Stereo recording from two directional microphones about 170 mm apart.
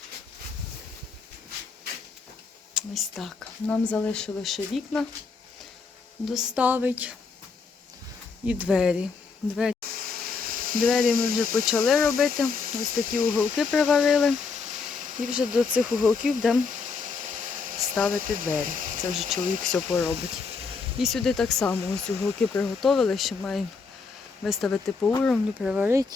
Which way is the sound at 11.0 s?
55° right (ahead or behind).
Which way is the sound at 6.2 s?
Centre (ahead or behind).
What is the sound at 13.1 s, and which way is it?
Speech, 55° right (ahead or behind).